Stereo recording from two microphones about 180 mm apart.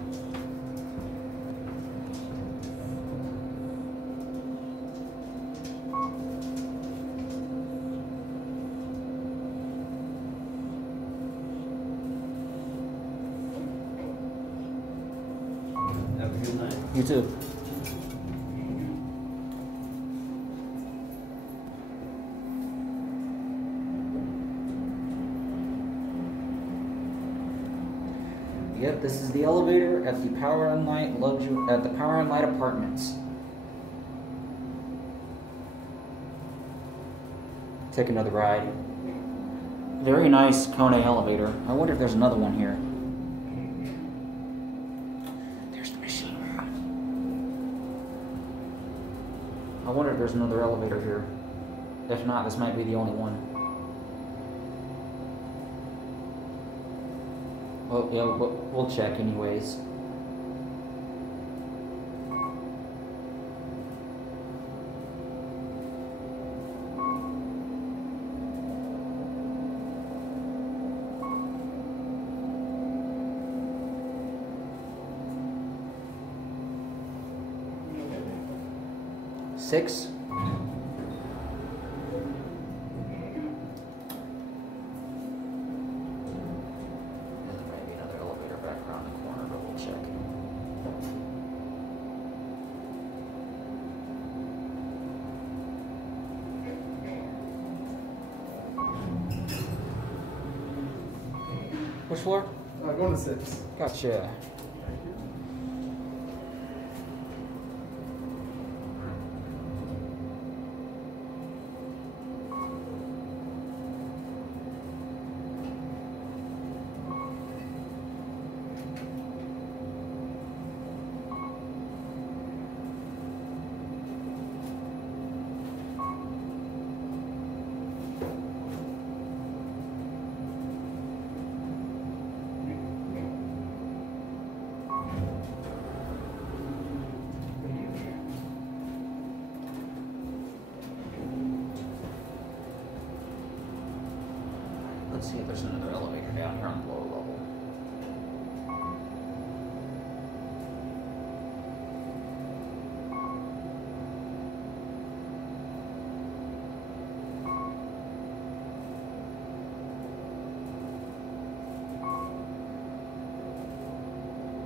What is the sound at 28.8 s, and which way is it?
Speech, 15° right (ahead or behind).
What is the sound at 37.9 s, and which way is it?
Speech, 15° right (ahead or behind).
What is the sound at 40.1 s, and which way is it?
Speech, 30° right (ahead or behind).